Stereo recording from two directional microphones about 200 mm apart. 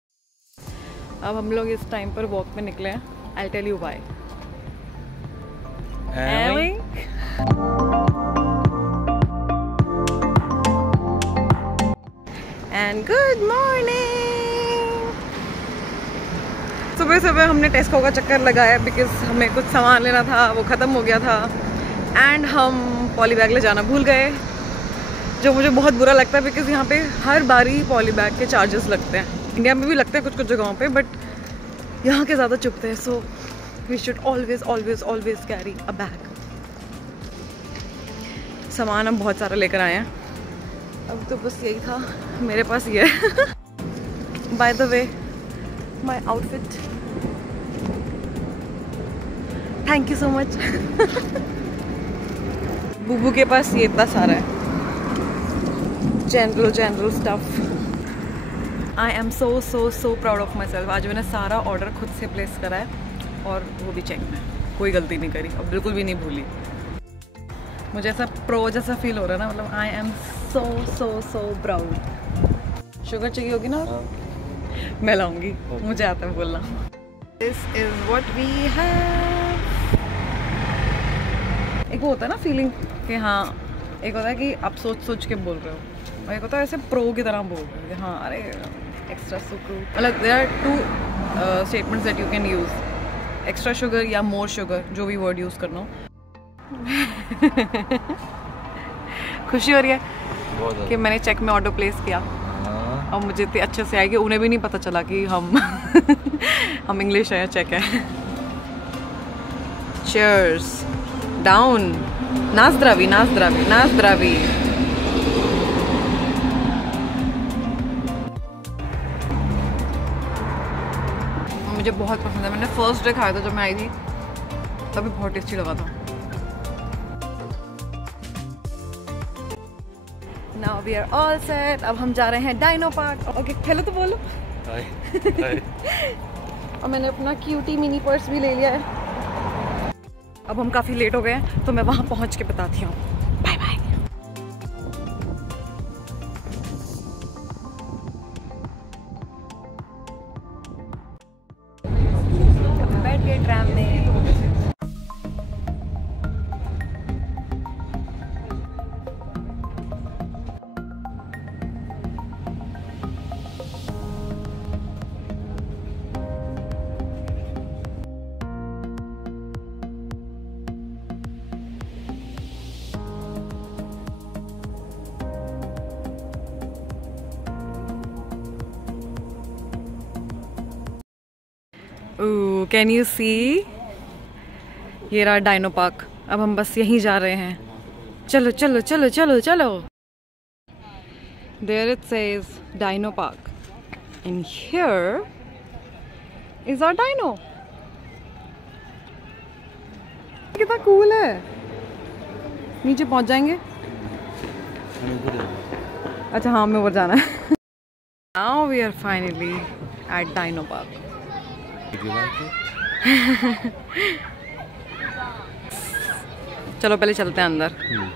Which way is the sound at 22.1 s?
5° left (ahead or behind).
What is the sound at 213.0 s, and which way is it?
Speech, 5° left (ahead or behind).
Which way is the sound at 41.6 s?
15° right (ahead or behind).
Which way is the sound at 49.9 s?
Centre (ahead or behind).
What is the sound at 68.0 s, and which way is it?
Speech, centre (ahead or behind).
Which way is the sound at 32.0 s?
5° left (ahead or behind).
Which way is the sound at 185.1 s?
Centre (ahead or behind).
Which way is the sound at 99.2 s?
Centre (ahead or behind).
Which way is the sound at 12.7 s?
Centre (ahead or behind).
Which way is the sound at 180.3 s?
Centre (ahead or behind).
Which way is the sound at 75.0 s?
5° left (ahead or behind).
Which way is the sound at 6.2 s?
5° left (ahead or behind).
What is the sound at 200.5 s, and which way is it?
A woman's voice, 10° left (ahead or behind).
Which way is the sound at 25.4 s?
Centre (ahead or behind).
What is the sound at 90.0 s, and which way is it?
Speech, centre (ahead or behind).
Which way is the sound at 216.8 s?
5° left (ahead or behind).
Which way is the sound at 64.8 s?
Centre (ahead or behind).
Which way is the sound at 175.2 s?
Centre (ahead or behind).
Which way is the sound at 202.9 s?
10° left (ahead or behind).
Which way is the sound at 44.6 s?
Centre (ahead or behind).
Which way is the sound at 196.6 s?
5° right (ahead or behind).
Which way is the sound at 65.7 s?
Centre (ahead or behind).